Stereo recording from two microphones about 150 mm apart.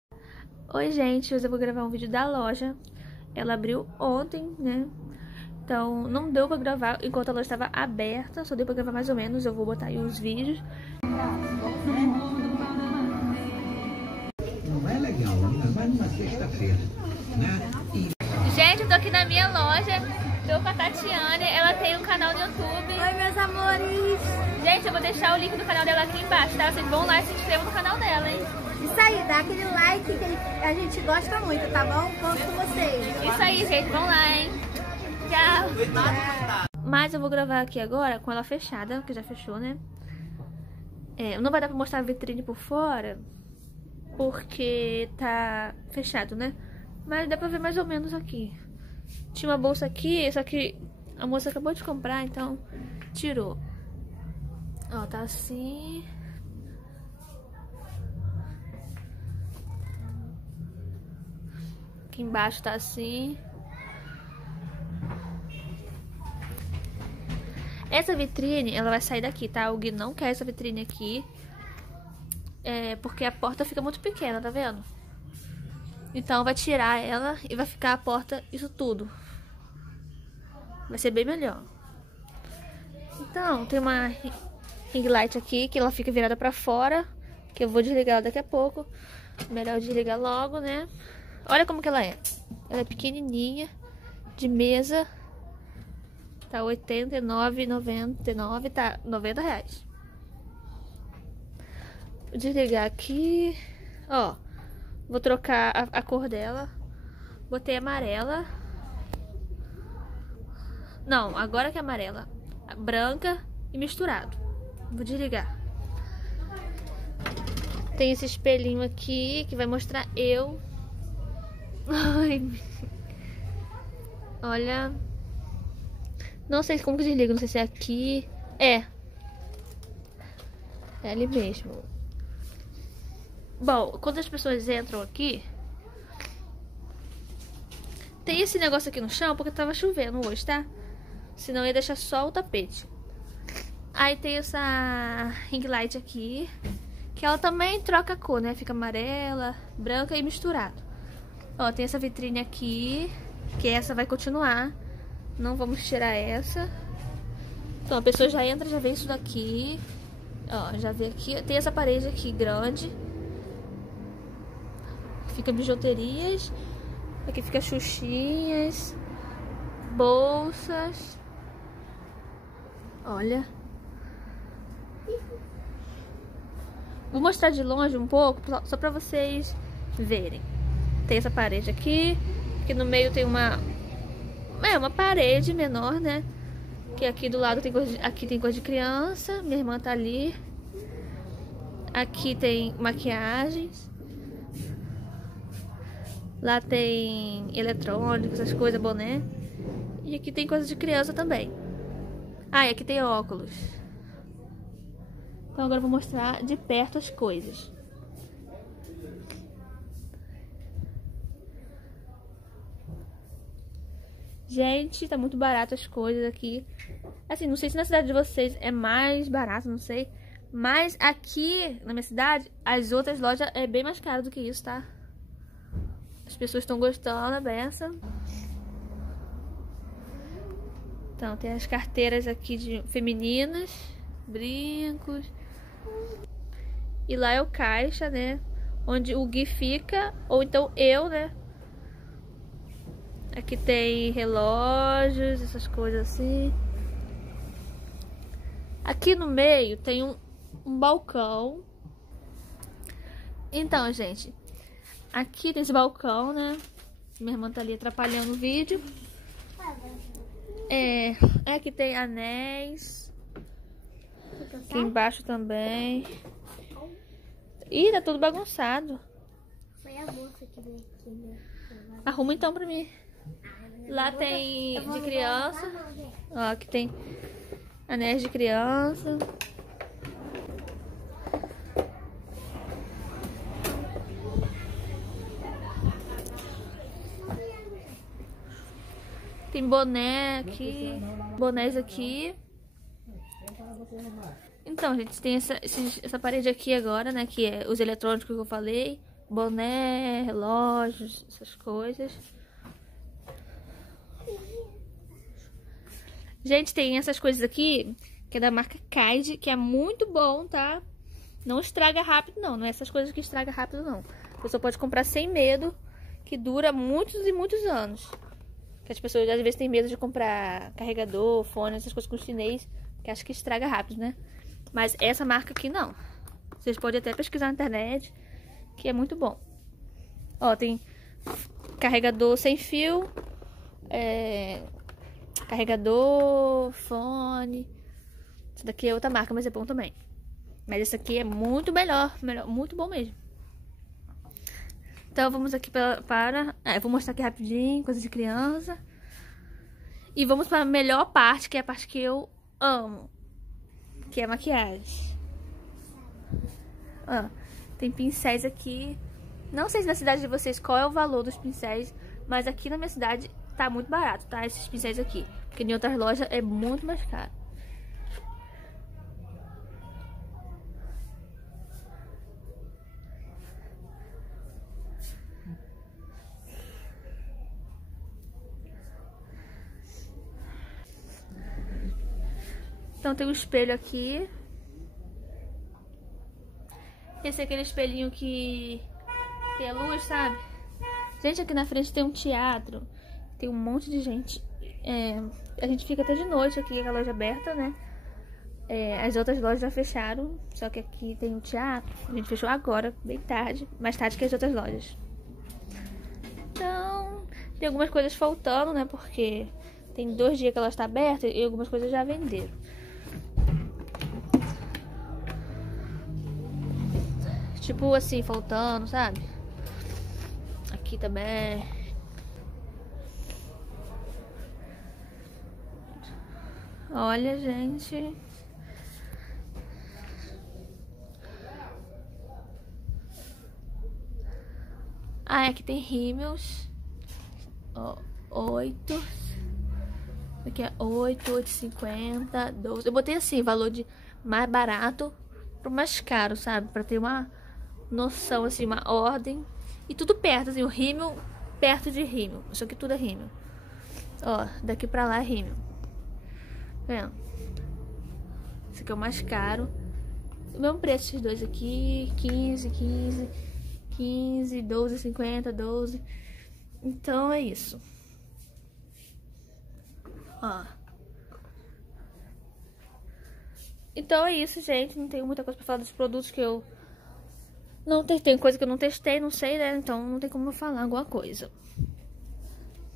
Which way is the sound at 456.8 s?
15° left (ahead or behind).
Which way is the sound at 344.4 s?
10° right (ahead or behind).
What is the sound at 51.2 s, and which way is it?
A woman's voice, 15° right (ahead or behind).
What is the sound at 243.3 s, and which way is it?
Speech, centre (ahead or behind).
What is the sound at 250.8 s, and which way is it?
Speech, 50° left (ahead or behind).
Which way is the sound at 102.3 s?
Centre (ahead or behind).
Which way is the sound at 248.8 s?
20° left (ahead or behind).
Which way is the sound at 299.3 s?
Centre (ahead or behind).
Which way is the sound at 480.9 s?
30° left (ahead or behind).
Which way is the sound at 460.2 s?
30° left (ahead or behind).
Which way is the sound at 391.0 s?
20° left (ahead or behind).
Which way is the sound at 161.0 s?
30° left (ahead or behind).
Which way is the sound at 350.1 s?
20° right (ahead or behind).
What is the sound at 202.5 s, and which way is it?
A woman's voice, 10° left (ahead or behind).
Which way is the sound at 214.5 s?
40° left (ahead or behind).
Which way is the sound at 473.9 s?
25° left (ahead or behind).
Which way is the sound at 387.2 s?
10° right (ahead or behind).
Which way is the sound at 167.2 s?
20° left (ahead or behind).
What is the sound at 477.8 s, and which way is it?
A woman's voice, 40° left (ahead or behind).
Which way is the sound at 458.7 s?
15° left (ahead or behind).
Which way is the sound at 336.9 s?
35° right (ahead or behind).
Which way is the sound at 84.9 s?
10° left (ahead or behind).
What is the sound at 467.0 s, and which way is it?
A woman's voice, 25° right (ahead or behind).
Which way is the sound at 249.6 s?
35° left (ahead or behind).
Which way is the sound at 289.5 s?
5° right (ahead or behind).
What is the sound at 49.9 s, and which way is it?
A woman's voice, 5° left (ahead or behind).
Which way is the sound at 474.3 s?
15° left (ahead or behind).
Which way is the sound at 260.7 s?
70° left (ahead or behind).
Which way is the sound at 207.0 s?
50° left (ahead or behind).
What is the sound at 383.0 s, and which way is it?
A woman's voice, 10° left (ahead or behind).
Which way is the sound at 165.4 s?
35° left (ahead or behind).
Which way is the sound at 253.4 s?
25° left (ahead or behind).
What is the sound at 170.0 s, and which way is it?
Speech, 10° left (ahead or behind).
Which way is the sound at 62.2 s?
15° right (ahead or behind).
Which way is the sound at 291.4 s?
10° right (ahead or behind).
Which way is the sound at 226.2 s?
25° left (ahead or behind).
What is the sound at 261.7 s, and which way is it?
A woman's voice, 20° left (ahead or behind).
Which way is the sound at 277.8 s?
5° right (ahead or behind).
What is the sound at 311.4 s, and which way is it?
A woman's voice, 50° left (ahead or behind).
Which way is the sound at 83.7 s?
Centre (ahead or behind).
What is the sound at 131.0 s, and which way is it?
A woman's voice, centre (ahead or behind).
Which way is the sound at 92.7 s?
10° right (ahead or behind).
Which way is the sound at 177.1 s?
35° left (ahead or behind).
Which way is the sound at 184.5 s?
5° left (ahead or behind).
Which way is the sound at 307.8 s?
70° left (ahead or behind).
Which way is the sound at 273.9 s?
15° right (ahead or behind).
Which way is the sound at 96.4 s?
10° right (ahead or behind).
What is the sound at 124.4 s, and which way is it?
A woman's voice, 5° left (ahead or behind).